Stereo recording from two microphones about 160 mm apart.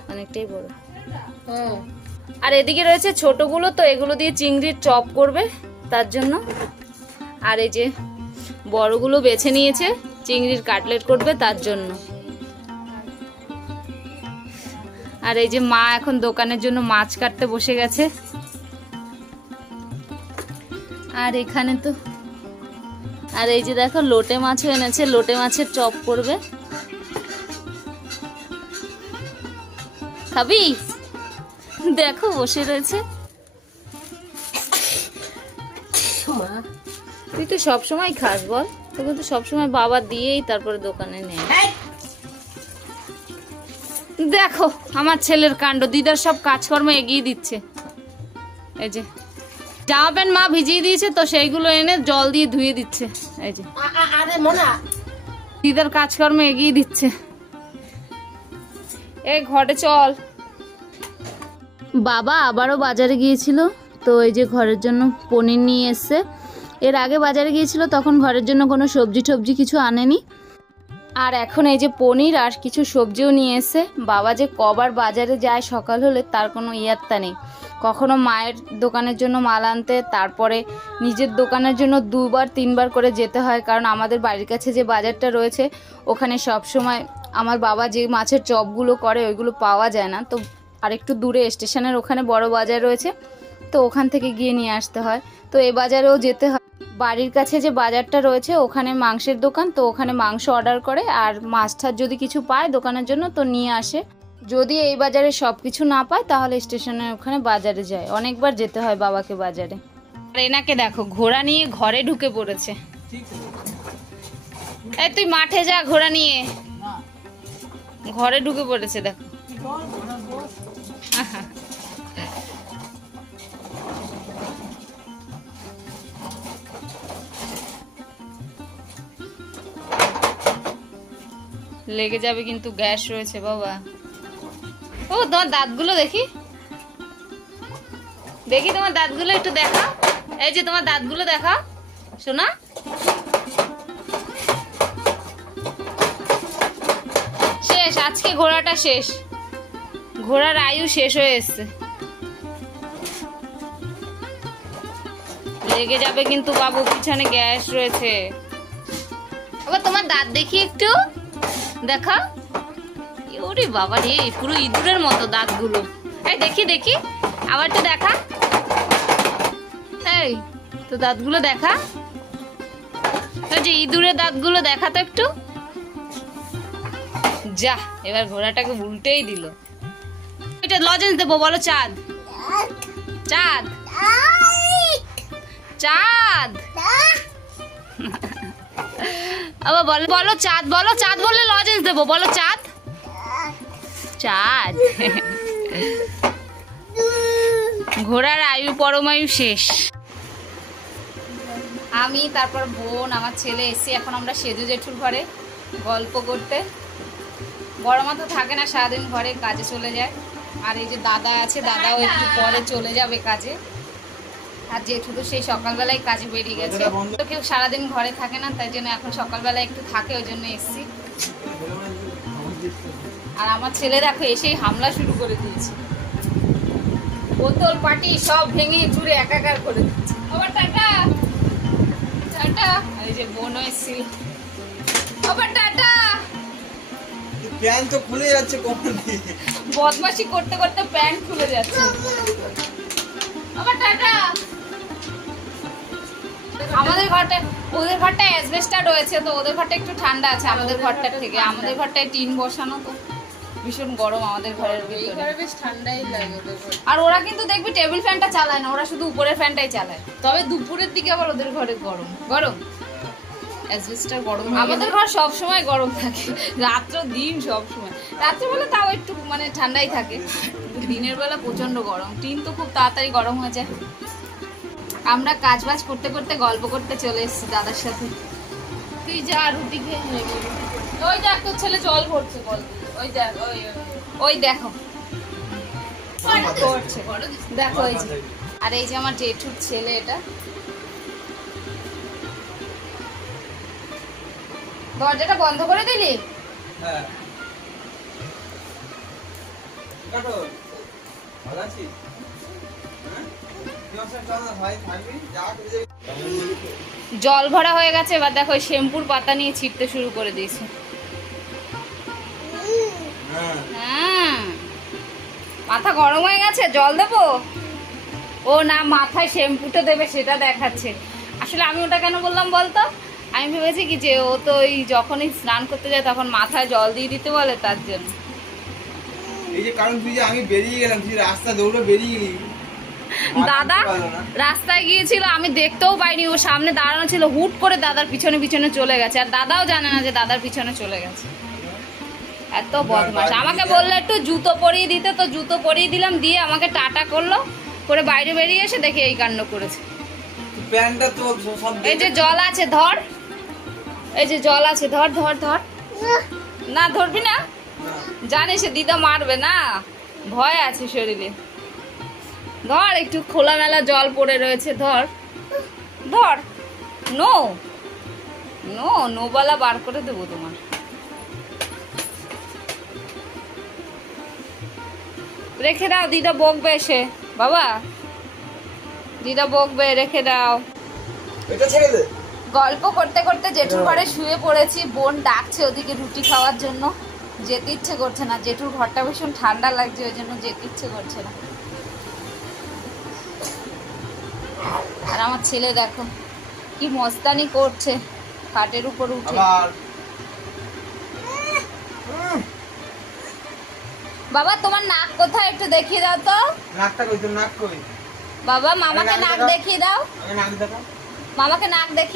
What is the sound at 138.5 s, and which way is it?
A woman's voice, 5° right (ahead or behind).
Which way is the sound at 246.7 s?
Centre (ahead or behind).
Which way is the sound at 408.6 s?
25° left (ahead or behind).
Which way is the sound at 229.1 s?
15° right (ahead or behind).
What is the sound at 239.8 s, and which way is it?
A woman's voice, 5° left (ahead or behind).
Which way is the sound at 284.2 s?
Centre (ahead or behind).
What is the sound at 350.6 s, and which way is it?
Speech, 40° left (ahead or behind).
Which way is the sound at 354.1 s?
Centre (ahead or behind).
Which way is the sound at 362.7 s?
Centre (ahead or behind).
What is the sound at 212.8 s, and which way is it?
A woman's voice, 20° left (ahead or behind).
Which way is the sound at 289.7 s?
20° right (ahead or behind).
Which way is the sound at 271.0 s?
Centre (ahead or behind).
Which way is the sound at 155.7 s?
5° left (ahead or behind).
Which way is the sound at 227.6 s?
20° right (ahead or behind).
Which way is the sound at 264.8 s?
10° left (ahead or behind).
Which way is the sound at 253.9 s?
Centre (ahead or behind).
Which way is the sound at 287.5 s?
20° right (ahead or behind).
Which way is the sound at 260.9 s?
25° left (ahead or behind).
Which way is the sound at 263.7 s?
30° left (ahead or behind).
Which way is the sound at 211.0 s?
35° left (ahead or behind).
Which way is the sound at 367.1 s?
5° left (ahead or behind).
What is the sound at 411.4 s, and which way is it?
A woman's voice, 25° left (ahead or behind).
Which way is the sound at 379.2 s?
5° left (ahead or behind).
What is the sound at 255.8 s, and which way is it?
Speech, 30° left (ahead or behind).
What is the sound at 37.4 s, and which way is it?
A woman's voice, 10° right (ahead or behind).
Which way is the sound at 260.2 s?
45° left (ahead or behind).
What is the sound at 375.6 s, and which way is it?
A woman's voice, 10° left (ahead or behind).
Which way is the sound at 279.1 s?
10° left (ahead or behind).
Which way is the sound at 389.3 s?
5° left (ahead or behind).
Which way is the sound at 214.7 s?
10° left (ahead or behind).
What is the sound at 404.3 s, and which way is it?
A woman's voice, 25° left (ahead or behind).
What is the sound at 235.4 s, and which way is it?
Music, 20° left (ahead or behind).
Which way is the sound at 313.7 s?
Centre (ahead or behind).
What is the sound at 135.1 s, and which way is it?
Speech, centre (ahead or behind).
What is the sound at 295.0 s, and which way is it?
A woman's voice, 20° right (ahead or behind).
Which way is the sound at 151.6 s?
Centre (ahead or behind).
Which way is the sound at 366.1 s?
5° left (ahead or behind).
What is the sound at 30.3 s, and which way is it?
A woman's voice, centre (ahead or behind).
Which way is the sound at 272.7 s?
Centre (ahead or behind).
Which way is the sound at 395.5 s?
25° left (ahead or behind).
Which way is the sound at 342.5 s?
Centre (ahead or behind).